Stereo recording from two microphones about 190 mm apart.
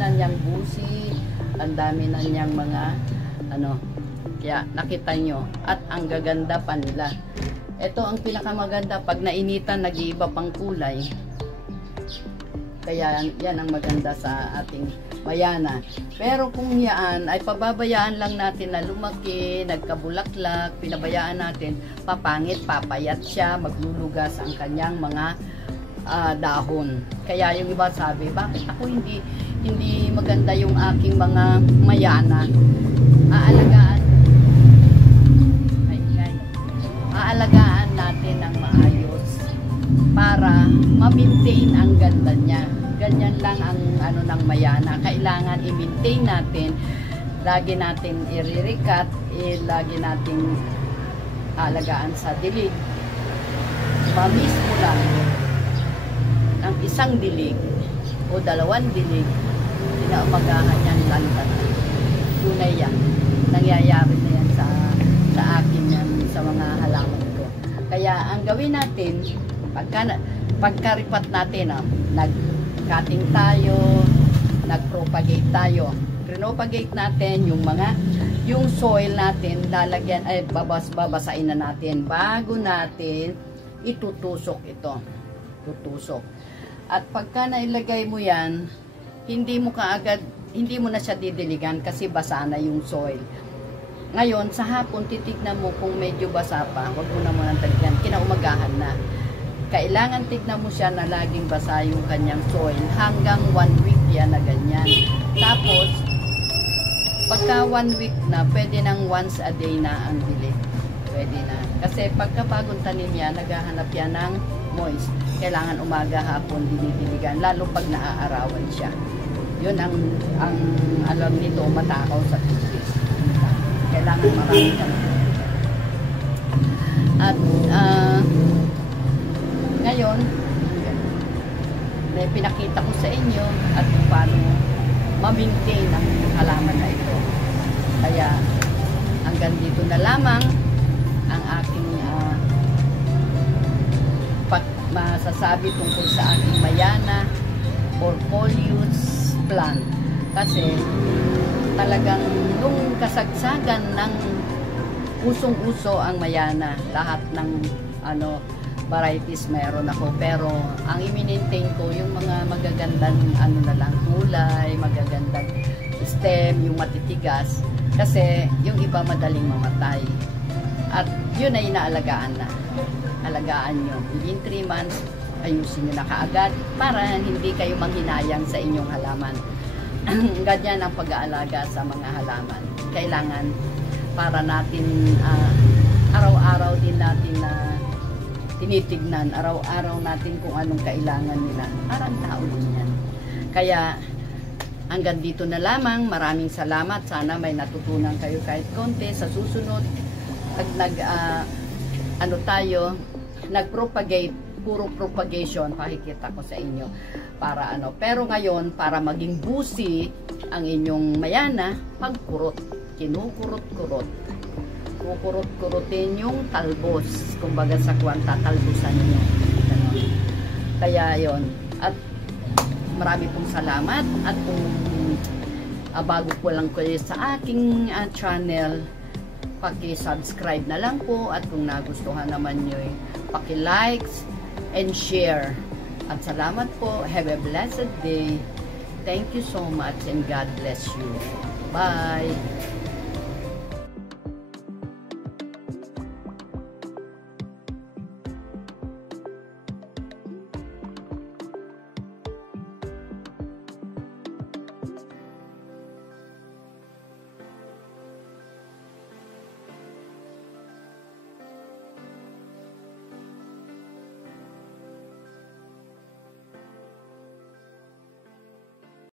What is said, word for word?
Nanyang busi, ang dami na niyang mga ano, kaya nakita nyo, at ang gaganda pa nila. Ito ang pinakamaganda, pag nainitan nag-iiba pang kulay. Kaya yan ang maganda sa ating mayana. Pero kung yan ay pababayaan lang natin na lumaki, nagkabulaklak, pinabayaan natin, papangit, papayat siya, maglulugas ang kanyang mga uh, dahon. Kaya yung iba sabi, bakit ako hindi hindi maganda yung aking mga mayana? Aalagaan ay, ay, aalagaan natin ng maayos para ma-maintain ang ganda niya. Ganyan lang ang ano ng mayana. Kailangan i-maintain natin. Lagi natin i-rikat, eh, lagi natin alagaan sa dilig. Mamis mo lang ng isang dilig o dalawang dilig, pinaumagahan yan lanta na. Tunay yan. Nangyayari na yan sa, sa akin yan, sa mga halaman ko. Kaya ang gawin natin, pagka, pagkaripat natin, ah, nag-cutting tayo, nag-propagate tayo. Propagate natin yung mga, yung soil natin, lalagyan, ay babas, babasain na natin bago natin itutusok ito. Tutusok. At pagka nailagay mo yan, hindi mo kaagad, hindi mo na siya didiligan kasi basa na yung soil. Ngayon, sa hapon, titignan mo kung medyo basa pa, huwag mo na muna daligan, kinaumagahan na. Kailangan tignan mo siya na laging basa yung kanyang soil hanggang one week yan na ganyan. Tapos, pagka one week na, pwede nang once a day na ang dilig. Pwede na. Kasi pagka bagong tanim yan, naghahanap yan ng moist. Kailangan umaga, hapon, dinidiligan. Lalo pag naaarawan siya. Yun ang, ang alam nito, matakaw sa tubig. Kailangan marami ka. At, uh, ngayon, pinakita ko sa inyo at kung paano ma-maintain ang halaman na ito. Kaya, hanggang dito na lamang ang aking uh, pag masasabi tungkol sa aking mayana or foliage plant. Kasi, talagang nung kasagsagan ng usong-uso ang mayana, lahat ng ano, varieties meron ako, pero ang i-maintain ko yung mga magagandang ano na lang, kulay, magagandang stem, yung matitigas, kasi yung iba madaling mamatay. At yun ay inaalagaan na. Alagaan nyo. Within three months, ayusin nyo na kaagad para hindi kayo manghinayang sa inyong halaman. Ganyan ang pag-aalaga sa mga halaman. Kailangan para natin uh, araw-araw din natin na uh, tinitignan, araw-araw natin kung anong kailangan nila. Parang tao din yan. Kaya, hanggang dito na lamang. Maraming salamat. Sana may natutunan kayo kahit konti. Sa susunod, pag nag, uh, ano tayo, nag-propagate, puro propagation, pakikita ko sa inyo. Para ano. Pero ngayon, para maging busi ang inyong mayana, pagkurot. Kinukurot-kurot. Kukurot-kurotin yung talbos. Kumbaga sa kwanta, talbusan nyo. Kaya yon. At marami pong salamat. At kung uh, bago po lang kayo sa aking uh, channel, paki-subscribe na lang po. At kung nagustuhan naman nyo, paki-likes and share. At salamat po. Have a blessed day. Thank you so much and God bless you. Bye!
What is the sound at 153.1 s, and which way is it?
A woman's voice, centre (ahead or behind).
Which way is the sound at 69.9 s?
Centre (ahead or behind).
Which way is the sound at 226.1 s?
10° right (ahead or behind).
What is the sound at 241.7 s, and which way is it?
Speech, 5° right (ahead or behind).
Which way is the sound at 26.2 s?
5° right (ahead or behind).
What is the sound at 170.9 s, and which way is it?
Speech, 5° right (ahead or behind).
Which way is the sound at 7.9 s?
15° right (ahead or behind).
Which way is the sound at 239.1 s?
10° right (ahead or behind).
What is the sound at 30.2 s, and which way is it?
Speech, 5° right (ahead or behind).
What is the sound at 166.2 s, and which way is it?
Speech, 5° right (ahead or behind).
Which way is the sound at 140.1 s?
Centre (ahead or behind).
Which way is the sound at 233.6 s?
5° right (ahead or behind).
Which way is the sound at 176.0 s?
5° right (ahead or behind).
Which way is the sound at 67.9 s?
5° right (ahead or behind).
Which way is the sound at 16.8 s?
15° right (ahead or behind).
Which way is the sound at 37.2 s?
5° right (ahead or behind).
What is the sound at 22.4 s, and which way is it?
Speech, 5° right (ahead or behind).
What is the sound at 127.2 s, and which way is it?
Vehicle, 5° right (ahead or behind).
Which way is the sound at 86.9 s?
20° right (ahead or behind).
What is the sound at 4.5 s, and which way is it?
A woman's voice, 5° left (ahead or behind).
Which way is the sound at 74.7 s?
Centre (ahead or behind).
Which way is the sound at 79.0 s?
Centre (ahead or behind).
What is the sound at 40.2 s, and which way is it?
Speech, 5° right (ahead or behind).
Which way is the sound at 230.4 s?
5° right (ahead or behind).